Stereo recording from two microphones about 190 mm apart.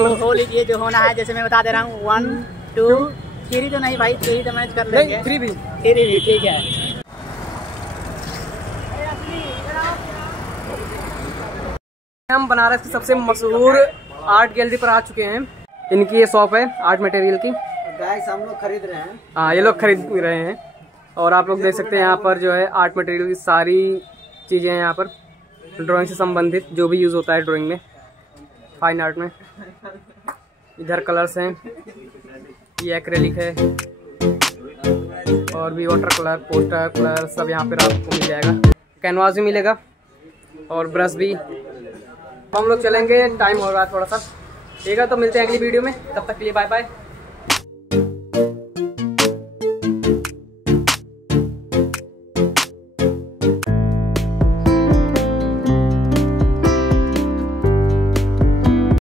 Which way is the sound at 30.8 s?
15° right (ahead or behind).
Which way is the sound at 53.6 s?
Centre (ahead or behind).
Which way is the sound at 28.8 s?
15° right (ahead or behind).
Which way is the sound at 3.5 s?
15° left (ahead or behind).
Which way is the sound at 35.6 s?
15° right (ahead or behind).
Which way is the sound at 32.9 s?
10° right (ahead or behind).